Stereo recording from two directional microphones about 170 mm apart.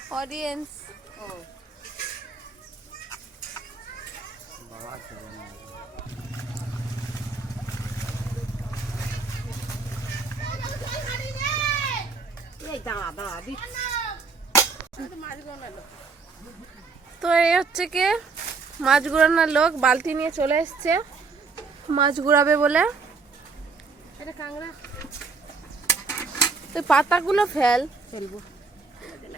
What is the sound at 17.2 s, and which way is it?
A woman's voice, 5° right (ahead or behind).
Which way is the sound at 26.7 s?
5° left (ahead or behind).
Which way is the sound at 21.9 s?
25° right (ahead or behind).